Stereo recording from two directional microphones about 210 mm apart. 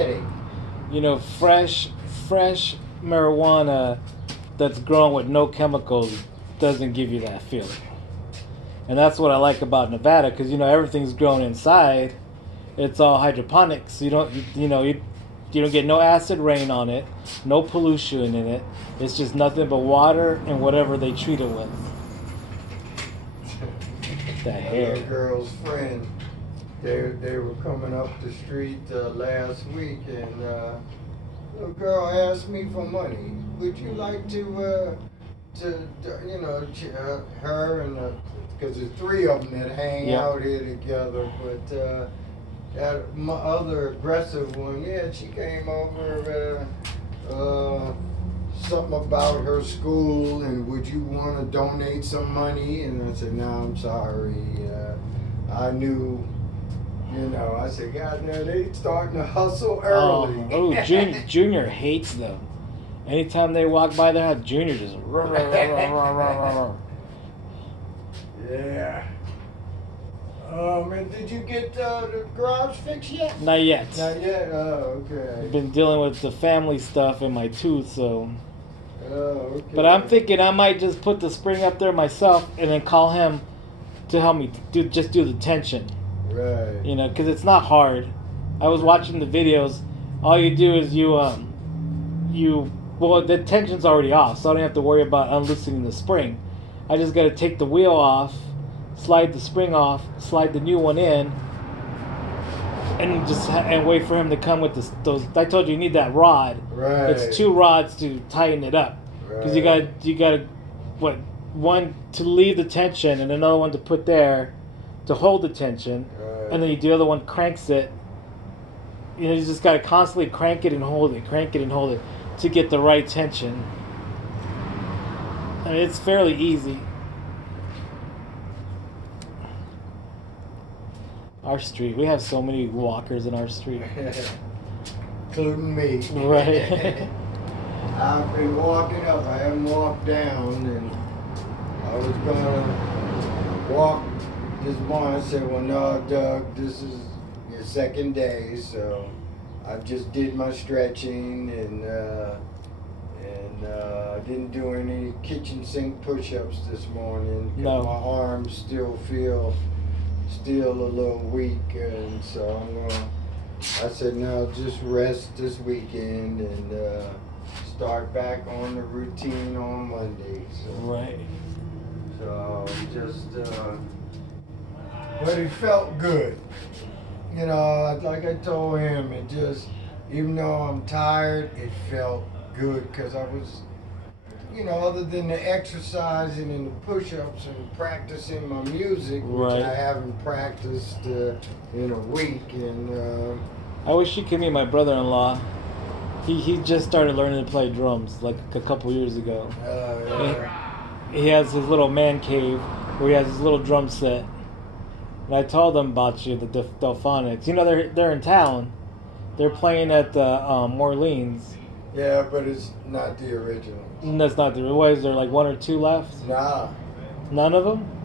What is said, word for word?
You know, fresh, fresh marijuana that's grown with no chemicals doesn't give you that feeling. And that's what I like about Nevada, because, you know, everything's grown inside. It's all hydroponics. You don't, you, you know, you, you don't get no acid rain on it, no pollution in it. It's just nothing but water and whatever they treat it with. The hair. Little girl's friend, they they were coming up the street uh, last week, and uh, little girl asked me for money. Would you like to, uh, to, you know, uh, her and because uh, there's three of them that hang yep. out here together, but uh, that my other aggressive one, yeah, she came over. Uh, uh, something about her school, and would you want to donate some money? And I said, no, I'm sorry. Uh, I knew, you know, I said, God, now they starting to hustle early. Oh, oh Junior, Junior hates them. Anytime they walk by their house, Junior just rah, rah, rah, rah, rah, rah. Yeah. Um, and did you get uh, the garage fixed yet? Not yet. Not yet? Oh, okay. I've been dealing with the family stuff in my tooth, so... Oh, okay. But I'm thinking I might just put the spring up there myself and then call him to help me do just do the tension. Right. You know, because it's not hard. I was watching the videos. All you do is you um you well the tension's already off, so I don't have to worry about unloosening the spring. I just got to take the wheel off, slide the spring off, slide the new one in, and just ha- and wait for him to come with this, those. I told you you need that rod. Right. It's two rods to tighten it up. Because right. you got you got what one to leave the tension and another one to put there to hold the tension, right. and then you, the other one cranks it. You know, you just got to constantly crank it and hold it, crank it and hold it to get the right tension. I mean, it's fairly easy. Our street, we have so many walkers in our street. Including me. Right. I've been walking up, I haven't walked down, and I was gonna walk this morning. I said, well, no, Doug, this is your second day, so I just did my stretching, and uh, and uh, I didn't do any kitchen sink push-ups this morning. No. My arms still feel still a little weak, and so I'm gonna, I said, no, just rest this weekend and uh, start back on the routine on Monday. So, right. So just, uh, but it felt good. You know, like I told him, it just, even though I'm tired, it felt good because I was, you know, other than the exercising and the push-ups and practicing my music, right. which I haven't practiced uh, in a week. And uh, I wish you could meet my brother-in-law. He he just started learning to play drums like a couple years ago. Uh, yeah. he, he has his little man cave where he has his little drum set. And I told them about you, the Delf- Delphonics. You know, they're they're in town. They're playing at the um, Orleans. Yeah, but it's not the original. That's not the. What is there, like one or two left? Nah. None of them?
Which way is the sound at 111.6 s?
30° left (ahead or behind).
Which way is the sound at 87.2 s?
35° left (ahead or behind).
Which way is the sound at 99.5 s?
30° left (ahead or behind).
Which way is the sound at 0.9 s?
30° left (ahead or behind).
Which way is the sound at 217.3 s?
35° left (ahead or behind).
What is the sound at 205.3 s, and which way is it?
Speech, 35° left (ahead or behind).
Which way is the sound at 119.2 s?
30° left (ahead or behind).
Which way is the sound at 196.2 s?
35° left (ahead or behind).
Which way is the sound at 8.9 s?
30° left (ahead or behind).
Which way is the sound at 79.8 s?
35° left (ahead or behind).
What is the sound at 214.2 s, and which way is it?
Speech, 30° left (ahead or behind).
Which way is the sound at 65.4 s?
35° left (ahead or behind).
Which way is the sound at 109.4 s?
35° left (ahead or behind).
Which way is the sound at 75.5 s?
35° left (ahead or behind).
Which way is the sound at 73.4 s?
30° left (ahead or behind).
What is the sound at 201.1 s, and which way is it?
Speech, 35° left (ahead or behind).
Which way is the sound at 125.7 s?
35° left (ahead or behind).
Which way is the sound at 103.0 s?
30° left (ahead or behind).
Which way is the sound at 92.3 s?
30° left (ahead or behind).